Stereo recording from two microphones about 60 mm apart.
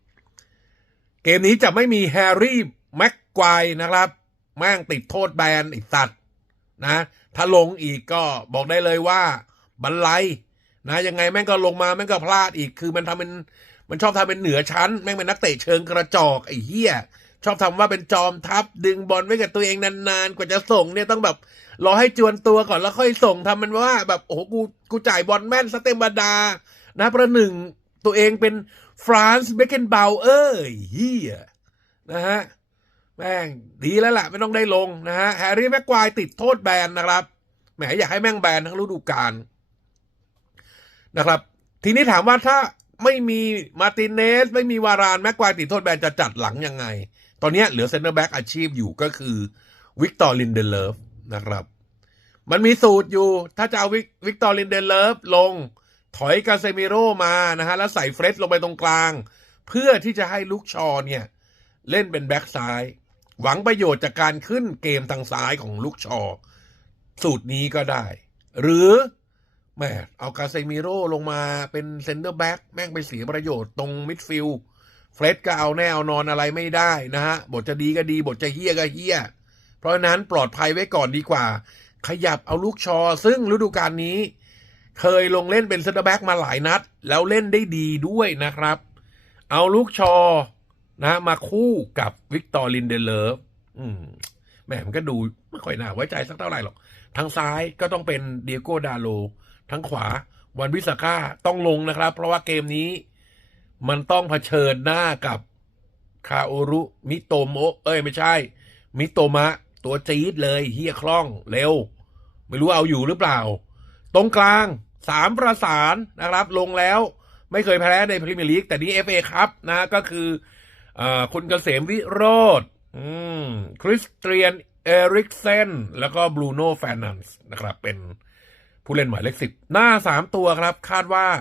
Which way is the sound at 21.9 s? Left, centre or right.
Left.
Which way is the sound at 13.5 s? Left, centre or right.
Left.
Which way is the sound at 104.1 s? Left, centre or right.
Left.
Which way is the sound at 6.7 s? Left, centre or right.
Left.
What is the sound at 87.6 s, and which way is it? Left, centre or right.
Speech, left.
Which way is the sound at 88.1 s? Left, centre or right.
Left.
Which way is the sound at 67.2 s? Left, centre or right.
Left.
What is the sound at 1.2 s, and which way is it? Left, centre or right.
Speech, left.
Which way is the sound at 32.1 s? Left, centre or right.
Left.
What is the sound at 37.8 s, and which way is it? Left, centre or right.
A man's voice, left.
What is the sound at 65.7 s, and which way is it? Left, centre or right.
Speech, left.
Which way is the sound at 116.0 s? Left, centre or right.
Left.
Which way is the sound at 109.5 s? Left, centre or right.
Left.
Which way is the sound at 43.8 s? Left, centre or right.
Left.